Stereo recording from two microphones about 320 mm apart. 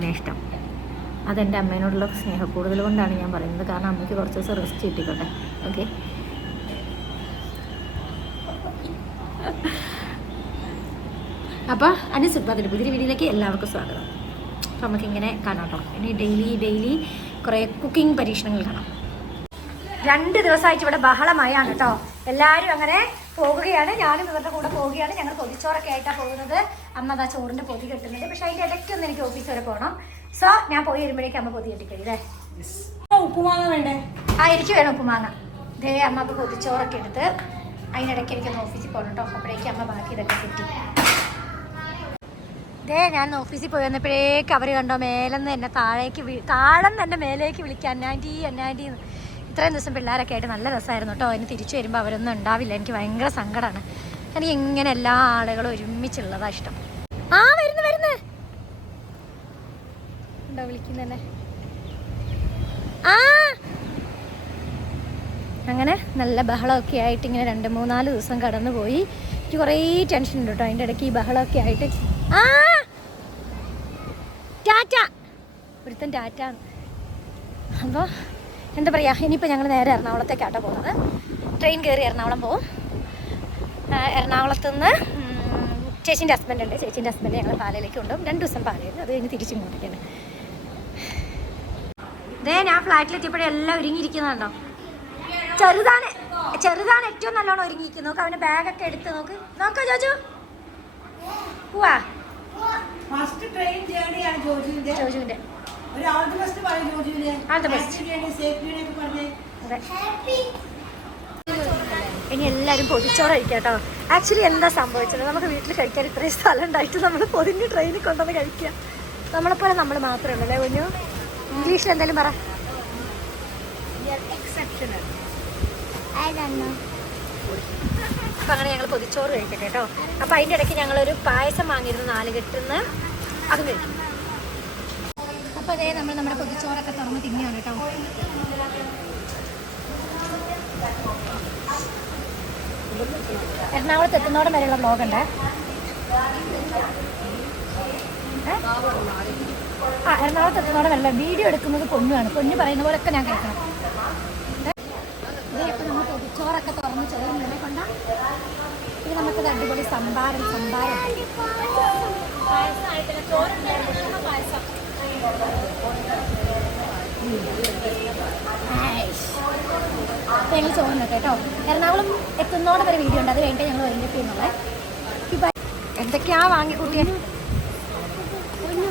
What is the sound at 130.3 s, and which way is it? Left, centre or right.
Speech, centre.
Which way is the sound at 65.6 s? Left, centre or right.
Centre.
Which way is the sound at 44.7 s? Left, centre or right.
Centre.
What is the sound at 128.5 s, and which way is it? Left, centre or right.
Speech, centre.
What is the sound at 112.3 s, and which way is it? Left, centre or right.
Speech, centre.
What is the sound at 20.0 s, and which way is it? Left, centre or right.
A woman's voice, centre.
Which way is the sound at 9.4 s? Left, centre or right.
Centre.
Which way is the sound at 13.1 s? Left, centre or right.
Centre.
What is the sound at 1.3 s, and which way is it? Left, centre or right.
A woman's voice, centre.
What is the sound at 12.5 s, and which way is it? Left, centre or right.
A woman's voice, left.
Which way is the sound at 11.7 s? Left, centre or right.
Centre.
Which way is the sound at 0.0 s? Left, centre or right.
Centre.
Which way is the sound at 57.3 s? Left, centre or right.
Centre.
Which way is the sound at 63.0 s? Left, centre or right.
Centre.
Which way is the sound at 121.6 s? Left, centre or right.
Centre.